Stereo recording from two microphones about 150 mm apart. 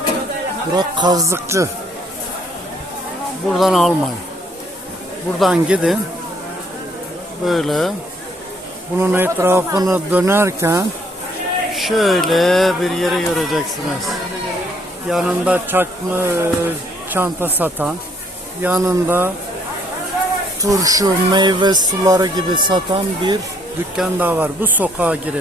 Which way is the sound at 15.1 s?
5° right (ahead or behind).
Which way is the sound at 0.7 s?
30° right (ahead or behind).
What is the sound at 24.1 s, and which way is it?
Speech, 10° right (ahead or behind).